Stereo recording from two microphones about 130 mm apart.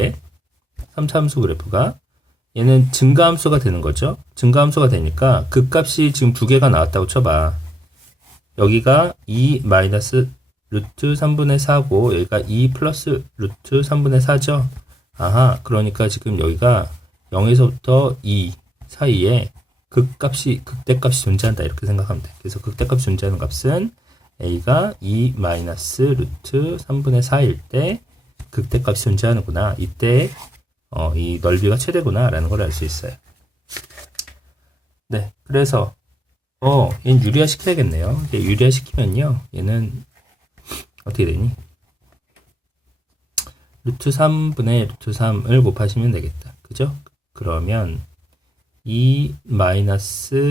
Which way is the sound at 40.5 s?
30° right (ahead or behind).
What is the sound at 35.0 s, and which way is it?
Speech, 20° right (ahead or behind).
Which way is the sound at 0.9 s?
35° right (ahead or behind).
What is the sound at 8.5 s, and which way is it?
Speech, 30° right (ahead or behind).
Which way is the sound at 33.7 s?
25° right (ahead or behind).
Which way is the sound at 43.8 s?
35° right (ahead or behind).